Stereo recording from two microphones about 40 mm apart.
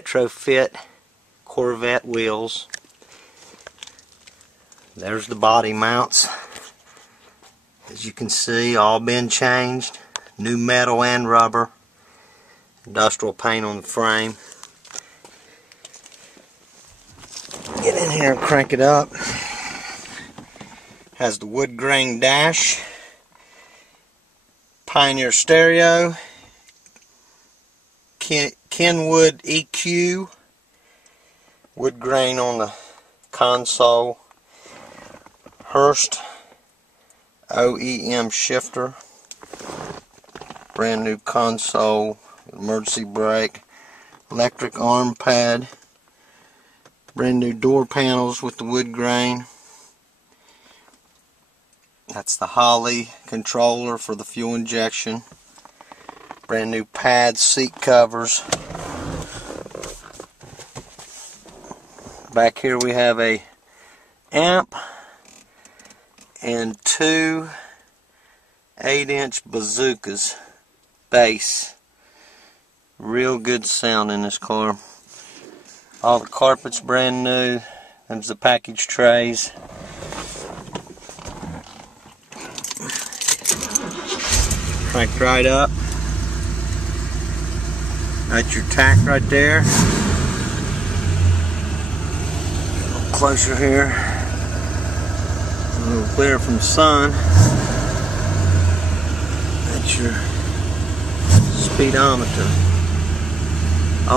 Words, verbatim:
retrofit Corvette wheels. There's the body mounts. As you can see, all been changed. New metal and rubber. Industrial paint on the frame. Get in here and crank it up. Has the wood grain dash. Pioneer stereo. Ken Kenwood E Q. Wood grain on the console. Hurst O E M shifter. Brand new console. Emergency brake. Electric arm pad. Brand new door panels with the wood grain. That's the Holley controller for the fuel injection. Brand new pads, seat covers. Back here we have a amp and two eight inch bazookas bass. Real good sound in this car. All the carpet's brand new. There's the package trays. Cranked right up. That's your tack right there. A little closer here. A little clear from the sun. That's your speedometer.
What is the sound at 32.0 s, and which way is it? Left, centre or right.
Speech, centre.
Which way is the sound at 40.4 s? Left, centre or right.
Right.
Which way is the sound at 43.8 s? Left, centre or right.
Right.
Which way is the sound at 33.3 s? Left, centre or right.
Centre.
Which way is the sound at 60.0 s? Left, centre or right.
Right.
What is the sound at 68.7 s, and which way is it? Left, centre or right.
Speech, right.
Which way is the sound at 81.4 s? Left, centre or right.
Centre.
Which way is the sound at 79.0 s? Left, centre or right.
Right.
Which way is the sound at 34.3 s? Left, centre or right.
Centre.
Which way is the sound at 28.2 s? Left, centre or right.
Centre.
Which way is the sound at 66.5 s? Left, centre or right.
Centre.